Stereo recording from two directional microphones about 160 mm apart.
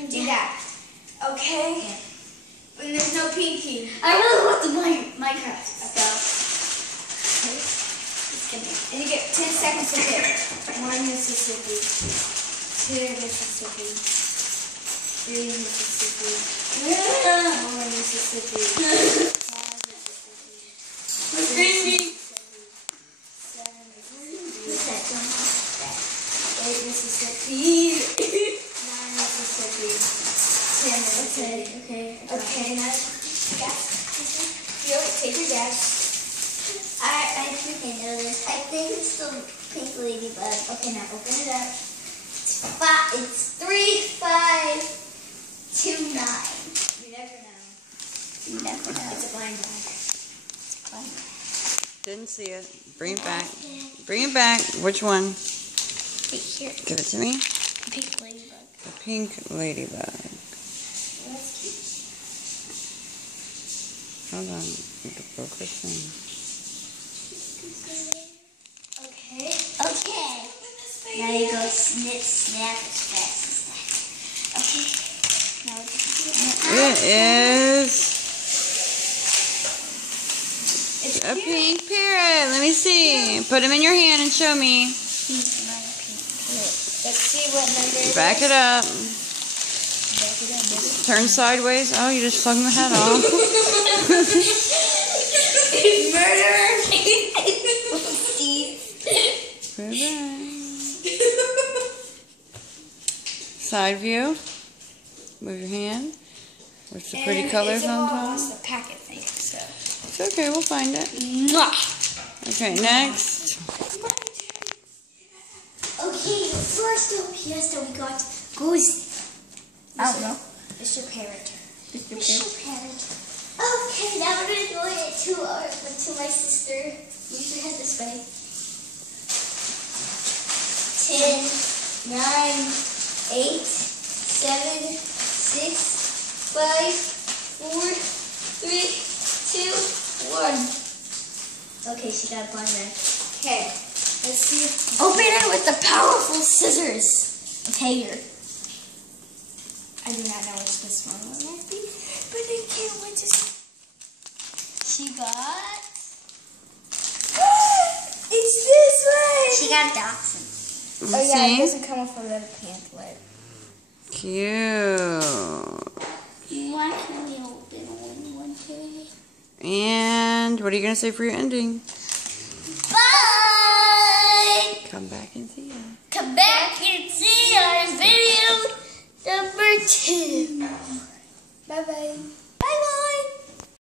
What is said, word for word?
Do that. Okay? Okay. And there's no pinky. I really want the Minecraft. Okay. And you get ten seconds to pick. One Mississippi. Two Mississippi. Three Mississippi. Four Mississippi. Five Mississippi. Seven Mississippi. Eight Mississippi. Nine Mississippi. Ten Mississippi. Okay. Okay. Okay. Now, gas. You take your gas. I I think I know this. I think it's the pink ladybug. Okay, now open it up. It's five. It's three, five, two, nine. You never know. You never know. It's a blind bag. It's a blind bag. Didn't see it. Bring it back. Bring it back. Which one? Right here. Give it to me. The pink ladybug. The pink ladybug. Oh, that's cute. Hold on. You can focus in. Okay. Okay. Now you go snip, snap as fast as that. Okay. Now what do you do? It is it's a pink. pink parrot. Let me see. Put him in your hand and show me. He's my pink parrot. Let's see what number it Back is. it up. Back it up. Turn sideways. Oh, you just flung the head off. Murderer. Side view. Move your hand. With the pretty and colors on top. It's a packet thing, so. It's okay, we'll find it. Mwah. Okay, next. Okay, first up, yes, we got Goose. I don't know. Mister Parrot. Mister Parrot. Okay, now we're gonna go in to our to my sister. Usually has this way. Ten, nine, eight, seven, six, five, four, three, two, one. Okay, she got a blind bag. Okay, let's see. Open it with the powerful scissors. Okay, here. I do not know which this one will be, but I can't wait to see. She got. It's this one. She got Dachshund. Let's oh yeah, see. It doesn't come off a little pamphlet. Cute. Why can't we open one one day? And what are you gonna say for your ending? Bye. Come back and see us. Come back and see our video number two. Bye bye. Bye bye.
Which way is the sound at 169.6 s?
Centre (ahead or behind).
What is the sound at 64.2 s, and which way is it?
Speech, 5° right (ahead or behind).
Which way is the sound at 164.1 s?
Centre (ahead or behind).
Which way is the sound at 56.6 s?
10° right (ahead or behind).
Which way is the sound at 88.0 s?
5° right (ahead or behind).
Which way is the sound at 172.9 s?
10° left (ahead or behind).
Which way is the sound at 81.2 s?
10° right (ahead or behind).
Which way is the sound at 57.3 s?
5° right (ahead or behind).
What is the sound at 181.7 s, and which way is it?
A woman's voice, 10° right (ahead or behind).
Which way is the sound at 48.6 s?
5° right (ahead or behind).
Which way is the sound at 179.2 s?
Centre (ahead or behind).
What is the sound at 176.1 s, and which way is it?
Child singing, 10° left (ahead or behind).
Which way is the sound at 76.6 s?
10° right (ahead or behind).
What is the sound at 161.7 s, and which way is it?
A woman's voice, 10° right (ahead or behind).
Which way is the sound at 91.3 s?
5° right (ahead or behind).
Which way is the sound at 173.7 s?
5° left (ahead or behind).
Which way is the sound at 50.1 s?
10° right (ahead or behind).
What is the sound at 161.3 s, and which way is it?
Speech, centre (ahead or behind).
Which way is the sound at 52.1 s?
5° right (ahead or behind).